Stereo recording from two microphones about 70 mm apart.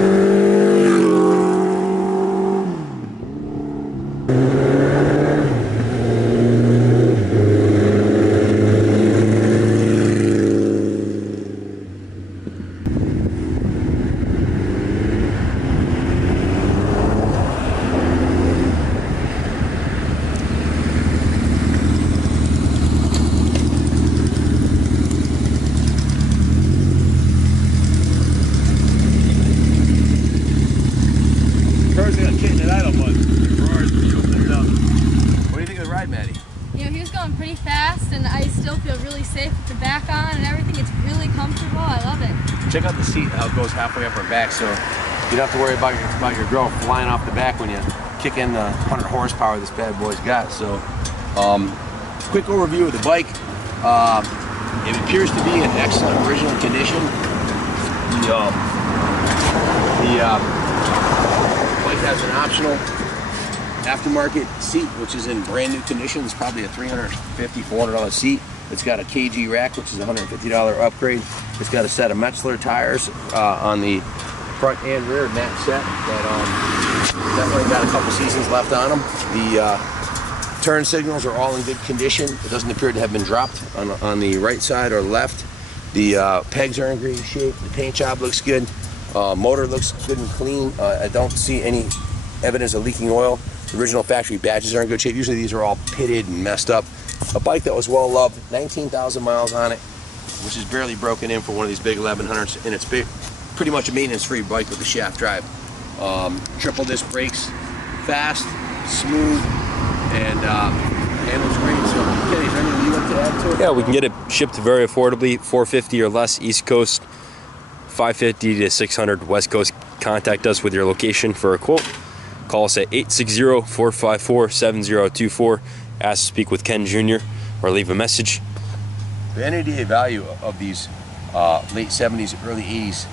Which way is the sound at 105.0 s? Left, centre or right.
Centre.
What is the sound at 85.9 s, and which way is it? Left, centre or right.
Speech, centre.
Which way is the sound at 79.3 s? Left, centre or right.
Right.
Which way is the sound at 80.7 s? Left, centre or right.
Centre.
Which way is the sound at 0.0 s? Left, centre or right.
Centre.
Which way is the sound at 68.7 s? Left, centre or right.
Left.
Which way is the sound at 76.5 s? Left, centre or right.
Centre.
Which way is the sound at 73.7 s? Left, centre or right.
Centre.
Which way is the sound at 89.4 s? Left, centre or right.
Left.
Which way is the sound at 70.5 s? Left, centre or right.
Left.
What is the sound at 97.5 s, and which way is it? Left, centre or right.
Speech, left.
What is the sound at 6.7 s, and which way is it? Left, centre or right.
Vehicle, centre.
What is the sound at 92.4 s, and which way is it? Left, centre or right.
Speech, left.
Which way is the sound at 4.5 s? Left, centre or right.
Centre.